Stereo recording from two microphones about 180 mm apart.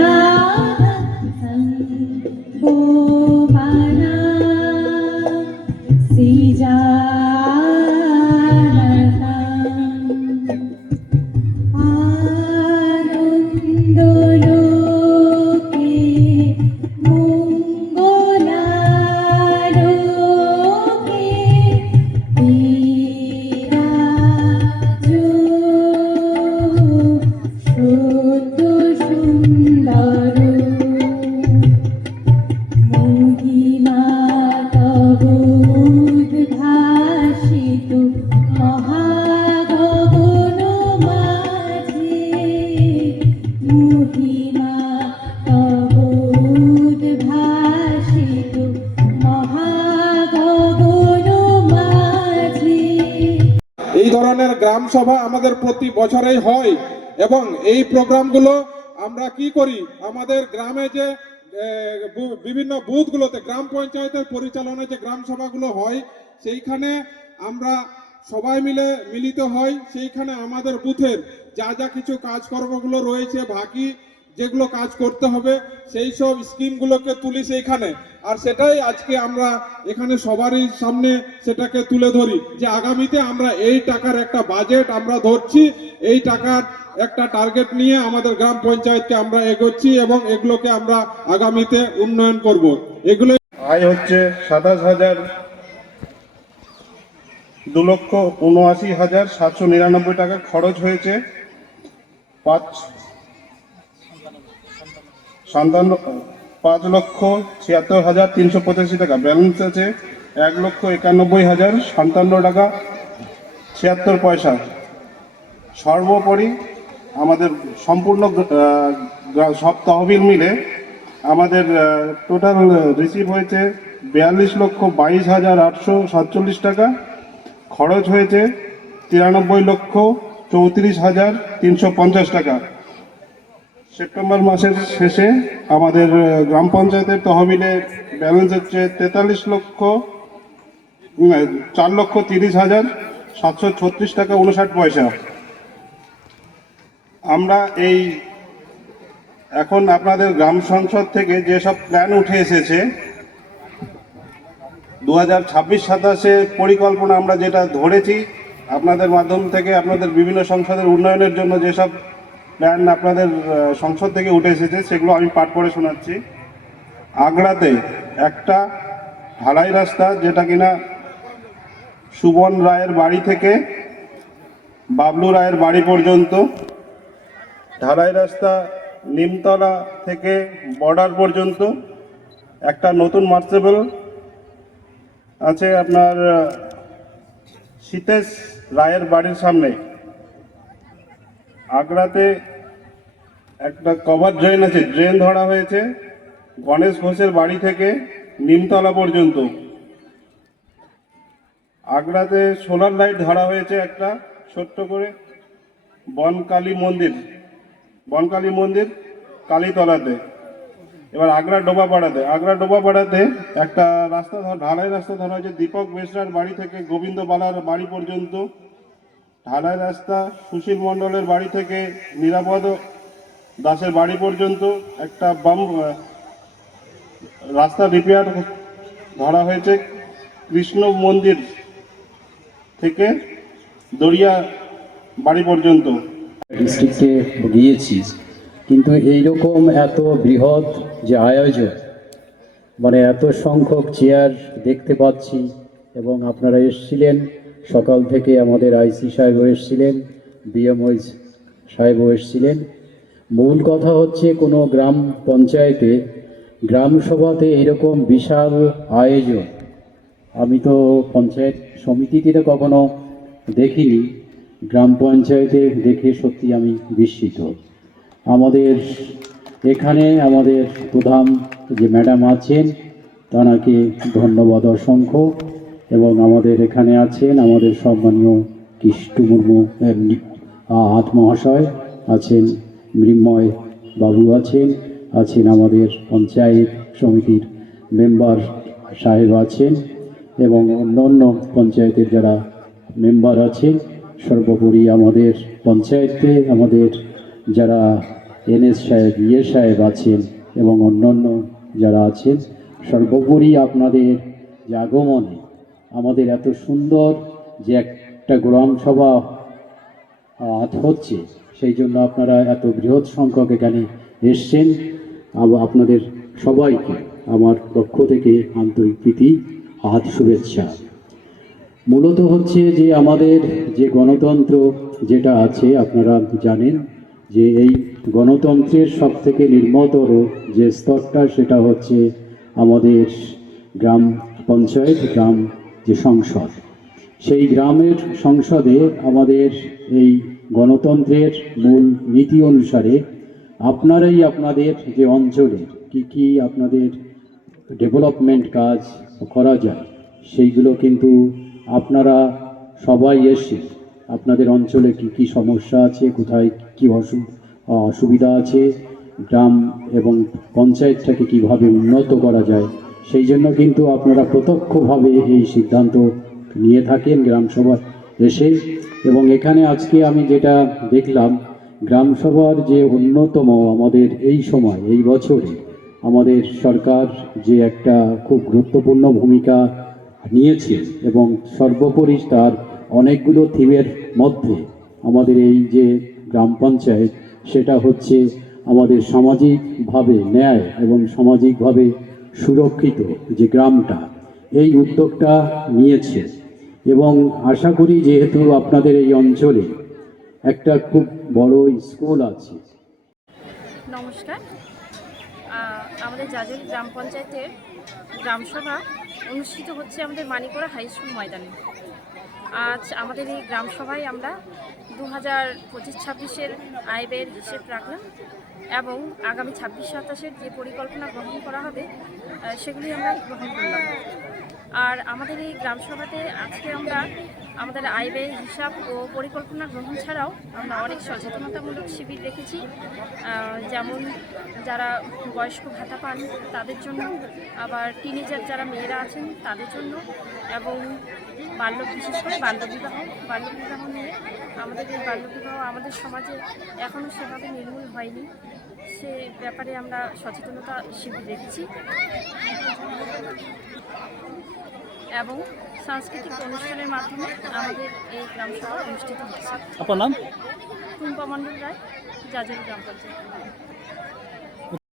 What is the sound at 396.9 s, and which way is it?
A man's voice, 25° left (ahead or behind).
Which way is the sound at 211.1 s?
30° left (ahead or behind).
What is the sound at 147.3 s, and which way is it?
A man's voice, 40° left (ahead or behind).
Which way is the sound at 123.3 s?
35° left (ahead or behind).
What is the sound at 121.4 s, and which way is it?
A man's voice, 30° left (ahead or behind).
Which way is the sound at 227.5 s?
35° left (ahead or behind).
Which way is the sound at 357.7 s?
35° left (ahead or behind).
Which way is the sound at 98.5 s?
30° left (ahead or behind).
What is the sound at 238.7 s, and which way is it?
A man's voice, 45° left (ahead or behind).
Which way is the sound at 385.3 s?
25° left (ahead or behind).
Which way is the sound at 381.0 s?
30° left (ahead or behind).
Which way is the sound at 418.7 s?
10° right (ahead or behind).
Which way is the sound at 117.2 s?
35° left (ahead or behind).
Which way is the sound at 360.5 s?
40° left (ahead or behind).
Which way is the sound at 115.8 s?
30° left (ahead or behind).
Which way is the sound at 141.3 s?
30° left (ahead or behind).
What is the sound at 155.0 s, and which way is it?
Speech, 30° left (ahead or behind).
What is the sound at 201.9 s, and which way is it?
A man's voice, 30° left (ahead or behind).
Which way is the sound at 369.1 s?
35° left (ahead or behind).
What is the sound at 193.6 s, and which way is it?
A man's voice, 30° left (ahead or behind).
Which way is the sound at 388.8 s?
30° left (ahead or behind).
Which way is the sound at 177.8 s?
25° left (ahead or behind).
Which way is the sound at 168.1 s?
30° left (ahead or behind).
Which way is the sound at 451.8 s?
70° right (ahead or behind).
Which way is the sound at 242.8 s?
40° left (ahead or behind).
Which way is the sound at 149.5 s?
30° left (ahead or behind).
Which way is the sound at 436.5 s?
5° right (ahead or behind).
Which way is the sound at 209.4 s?
30° left (ahead or behind).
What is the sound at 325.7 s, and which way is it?
A man's voice, 35° left (ahead or behind).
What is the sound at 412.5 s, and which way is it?
A woman's voice, 5° right (ahead or behind).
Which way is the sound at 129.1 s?
35° left (ahead or behind).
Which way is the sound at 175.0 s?
35° left (ahead or behind).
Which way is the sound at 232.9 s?
35° left (ahead or behind).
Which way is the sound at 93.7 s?
30° left (ahead or behind).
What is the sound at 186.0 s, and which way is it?
A man's voice, 35° left (ahead or behind).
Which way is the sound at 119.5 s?
Centre (ahead or behind).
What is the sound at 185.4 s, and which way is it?
A man's voice, 35° left (ahead or behind).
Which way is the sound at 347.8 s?
35° left (ahead or behind).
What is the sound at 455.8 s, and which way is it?
A woman's voice, 5° right (ahead or behind).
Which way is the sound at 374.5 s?
25° left (ahead or behind).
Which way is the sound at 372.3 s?
20° left (ahead or behind).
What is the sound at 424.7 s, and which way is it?
Speech, 5° right (ahead or behind).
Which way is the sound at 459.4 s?
30° right (ahead or behind).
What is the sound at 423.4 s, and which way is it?
Speech, 70° right (ahead or behind).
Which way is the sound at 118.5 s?
35° left (ahead or behind).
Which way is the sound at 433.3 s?
5° right (ahead or behind).